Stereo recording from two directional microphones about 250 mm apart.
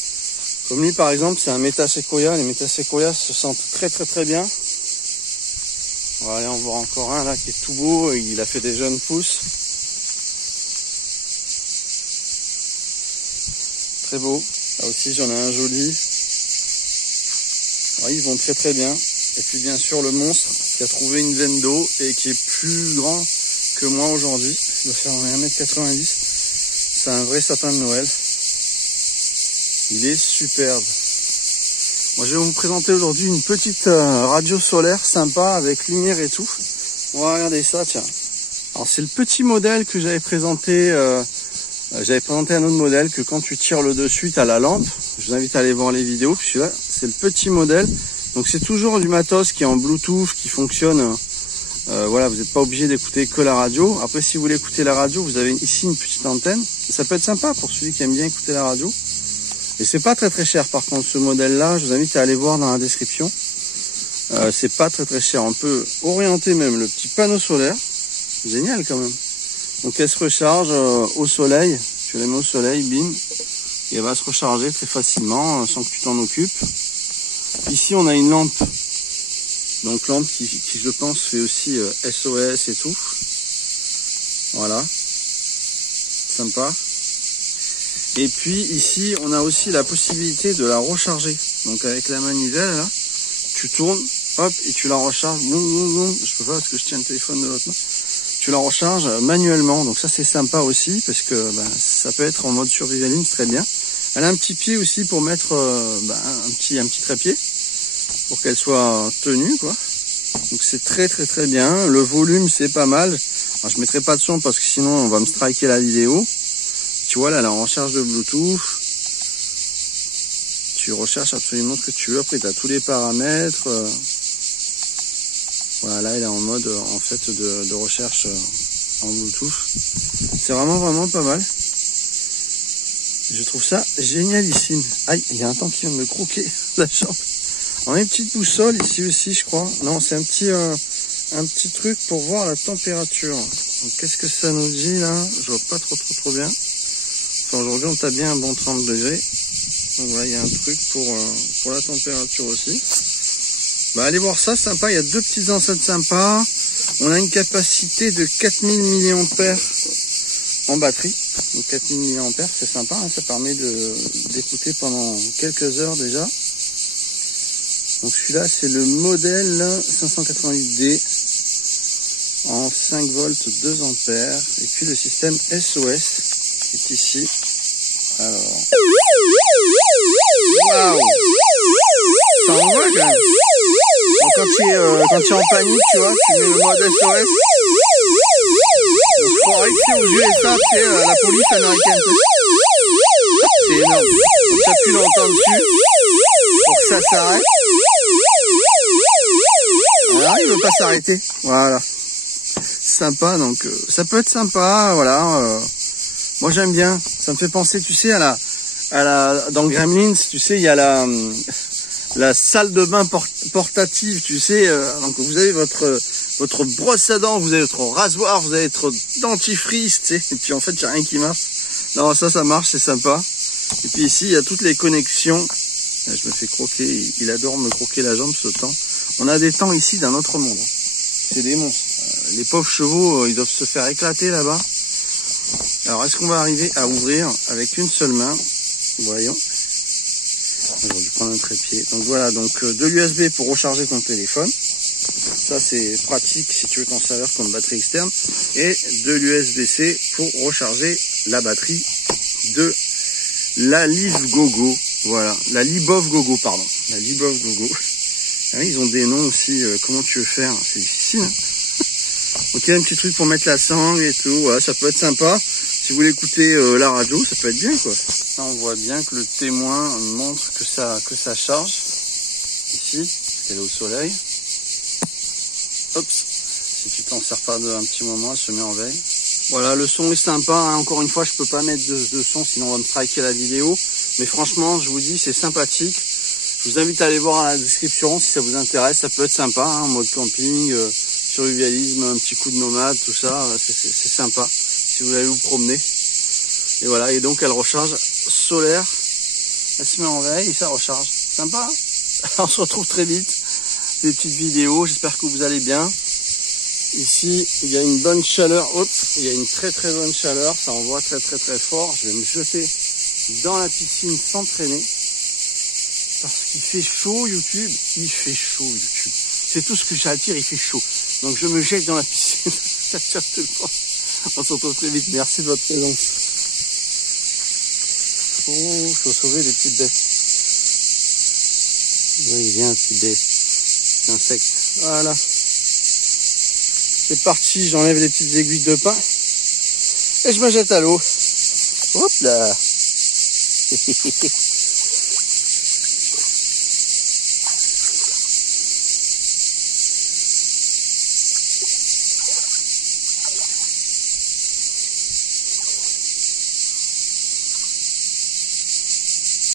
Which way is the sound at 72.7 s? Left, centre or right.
Centre.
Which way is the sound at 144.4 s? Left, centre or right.
Centre.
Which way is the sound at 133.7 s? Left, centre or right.
Centre.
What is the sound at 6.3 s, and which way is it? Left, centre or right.
Speech, centre.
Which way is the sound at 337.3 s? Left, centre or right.
Centre.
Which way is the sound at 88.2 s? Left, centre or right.
Centre.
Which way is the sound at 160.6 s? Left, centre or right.
Centre.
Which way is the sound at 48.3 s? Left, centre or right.
Centre.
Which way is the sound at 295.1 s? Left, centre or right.
Centre.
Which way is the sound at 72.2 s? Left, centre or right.
Centre.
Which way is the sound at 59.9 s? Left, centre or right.
Centre.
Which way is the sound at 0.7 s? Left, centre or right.
Centre.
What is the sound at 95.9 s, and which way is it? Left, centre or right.
Speech, centre.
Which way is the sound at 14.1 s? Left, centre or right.
Centre.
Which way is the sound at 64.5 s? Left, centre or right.
Centre.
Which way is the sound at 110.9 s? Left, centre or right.
Centre.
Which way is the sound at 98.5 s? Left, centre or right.
Centre.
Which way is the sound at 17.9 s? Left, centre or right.
Centre.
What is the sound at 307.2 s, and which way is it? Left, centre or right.
Speech, left.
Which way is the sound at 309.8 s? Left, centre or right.
Centre.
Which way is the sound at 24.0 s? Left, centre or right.
Centre.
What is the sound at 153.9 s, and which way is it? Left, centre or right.
Speech, centre.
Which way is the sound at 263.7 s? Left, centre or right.
Centre.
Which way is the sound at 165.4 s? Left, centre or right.
Centre.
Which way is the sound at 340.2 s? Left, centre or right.
Centre.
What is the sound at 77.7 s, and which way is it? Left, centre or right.
Speech, centre.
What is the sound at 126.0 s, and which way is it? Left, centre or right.
Speech, centre.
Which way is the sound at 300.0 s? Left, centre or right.
Centre.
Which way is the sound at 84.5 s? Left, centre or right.
Centre.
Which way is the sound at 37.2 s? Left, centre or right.
Centre.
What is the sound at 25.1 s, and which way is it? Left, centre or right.
Speech, centre.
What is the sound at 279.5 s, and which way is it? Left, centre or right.
Speech, centre.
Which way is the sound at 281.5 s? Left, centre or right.
Centre.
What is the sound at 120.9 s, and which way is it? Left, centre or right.
Speech, centre.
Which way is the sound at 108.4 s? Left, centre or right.
Centre.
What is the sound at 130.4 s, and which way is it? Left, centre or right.
Speech, centre.